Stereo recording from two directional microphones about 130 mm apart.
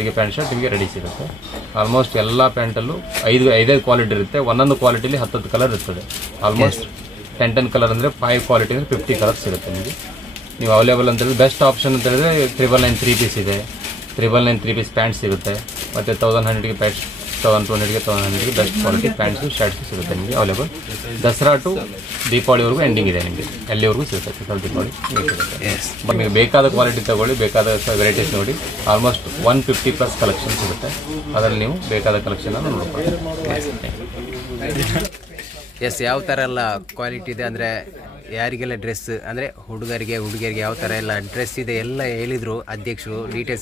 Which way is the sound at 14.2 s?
45° right (ahead or behind).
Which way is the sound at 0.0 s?
40° right (ahead or behind).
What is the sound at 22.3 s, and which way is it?
Speech, 45° right (ahead or behind).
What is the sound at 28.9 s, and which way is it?
Speech, 45° right (ahead or behind).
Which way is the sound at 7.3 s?
40° right (ahead or behind).